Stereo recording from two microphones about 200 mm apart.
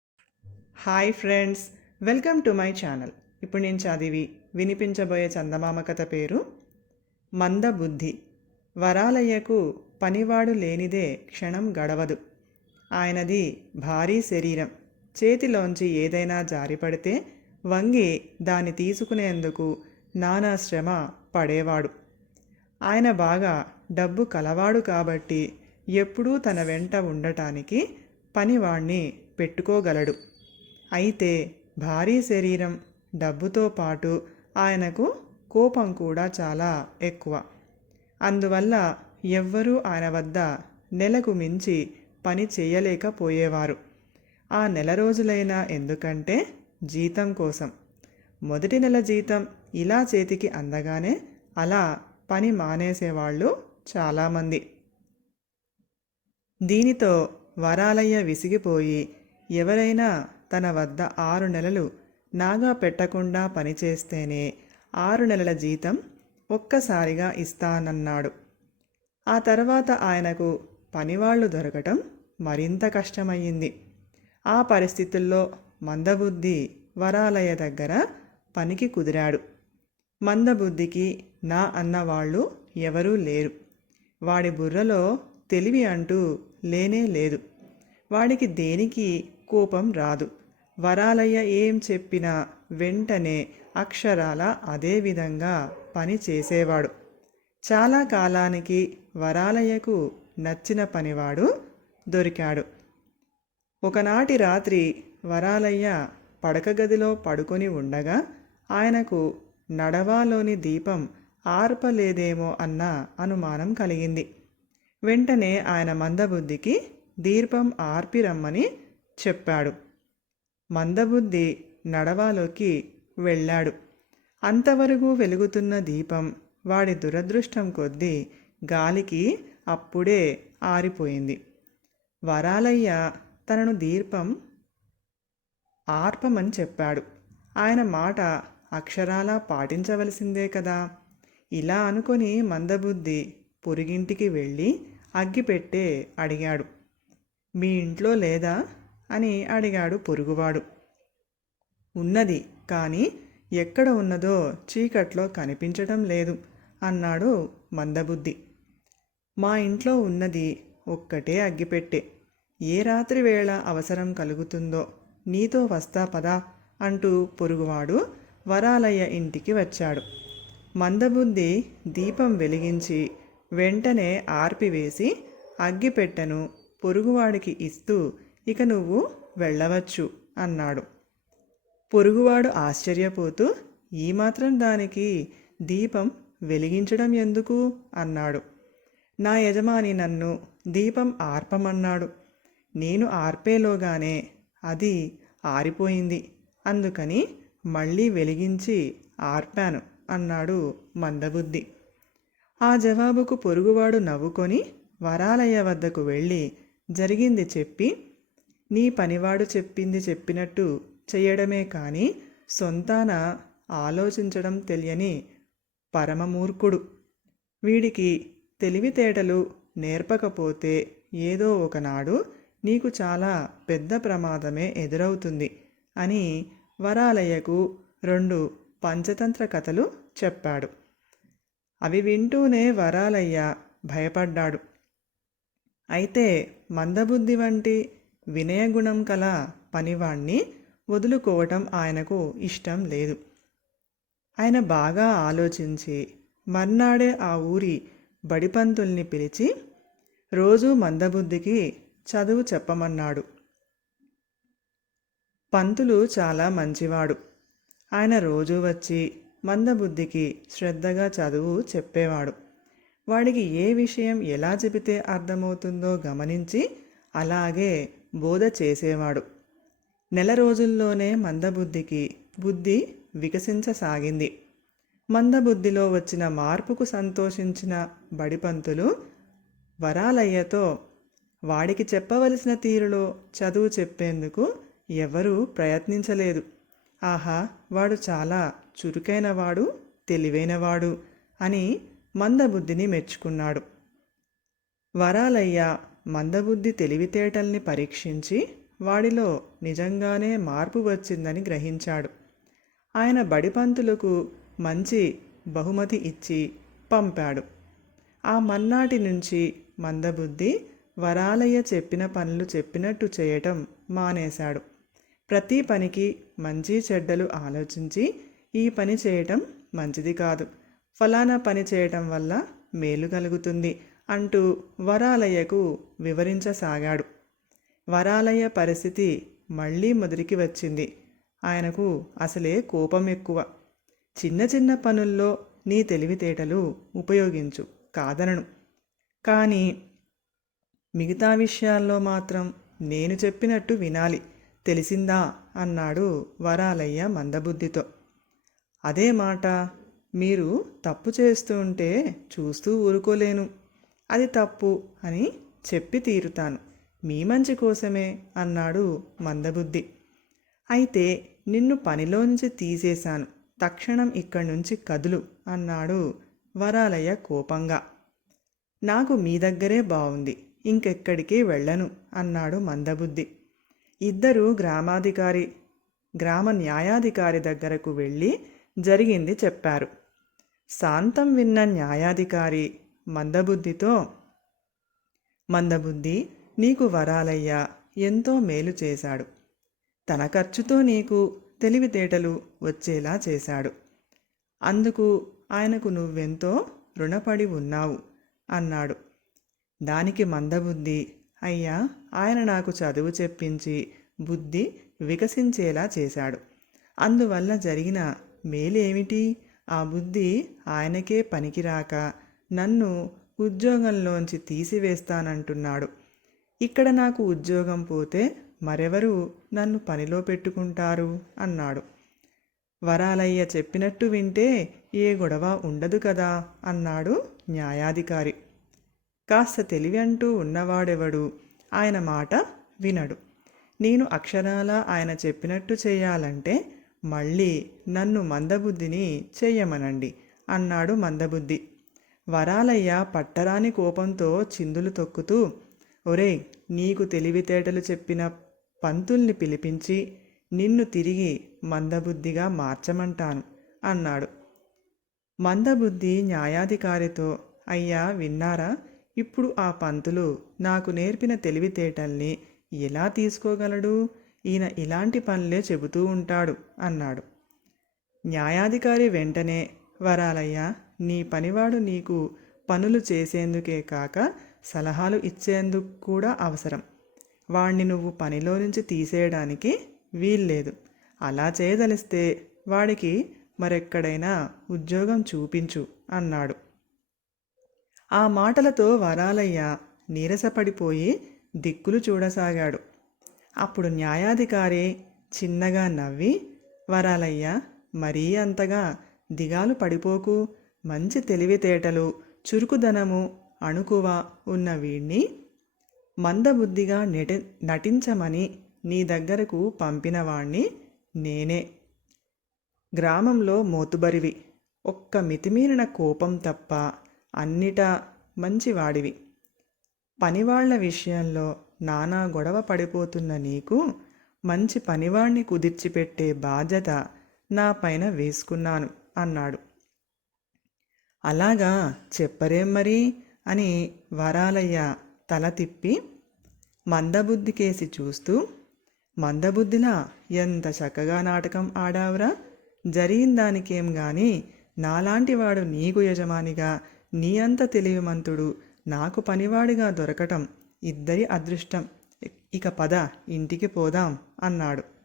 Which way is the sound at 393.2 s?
55° left (ahead or behind).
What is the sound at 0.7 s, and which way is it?
A woman's voice, 55° left (ahead or behind).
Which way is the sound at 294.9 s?
50° left (ahead or behind).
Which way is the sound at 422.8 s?
55° left (ahead or behind).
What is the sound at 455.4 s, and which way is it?
Speech, 50° left (ahead or behind).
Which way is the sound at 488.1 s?
55° left (ahead or behind).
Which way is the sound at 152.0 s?
50° left (ahead or behind).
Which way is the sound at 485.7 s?
55° left (ahead or behind).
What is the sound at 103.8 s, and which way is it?
Speech, 55° left (ahead or behind).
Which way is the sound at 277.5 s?
50° left (ahead or behind).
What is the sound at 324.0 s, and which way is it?
Speech, 55° left (ahead or behind).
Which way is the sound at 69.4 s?
50° left (ahead or behind).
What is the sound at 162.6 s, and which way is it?
Speech, 50° left (ahead or behind).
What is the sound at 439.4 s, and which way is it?
Speech, 55° left (ahead or behind).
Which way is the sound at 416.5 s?
55° left (ahead or behind).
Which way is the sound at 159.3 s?
50° left (ahead or behind).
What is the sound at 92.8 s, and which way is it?
Speech, 50° left (ahead or behind).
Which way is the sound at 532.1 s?
55° left (ahead or behind).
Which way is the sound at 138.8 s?
50° left (ahead or behind).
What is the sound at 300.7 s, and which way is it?
Speech, 50° left (ahead or behind).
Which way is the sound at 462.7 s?
55° left (ahead or behind).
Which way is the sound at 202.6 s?
55° left (ahead or behind).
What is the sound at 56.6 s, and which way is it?
Speech, 50° left (ahead or behind).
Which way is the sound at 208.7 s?
50° left (ahead or behind).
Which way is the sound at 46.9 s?
50° left (ahead or behind).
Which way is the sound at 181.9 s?
50° left (ahead or behind).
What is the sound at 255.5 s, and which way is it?
A man's voice, 50° left (ahead or behind).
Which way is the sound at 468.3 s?
55° left (ahead or behind).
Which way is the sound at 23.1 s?
50° left (ahead or behind).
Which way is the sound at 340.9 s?
50° left (ahead or behind).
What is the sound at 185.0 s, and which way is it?
Speech, 50° left (ahead or behind).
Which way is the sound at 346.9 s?
50° left (ahead or behind).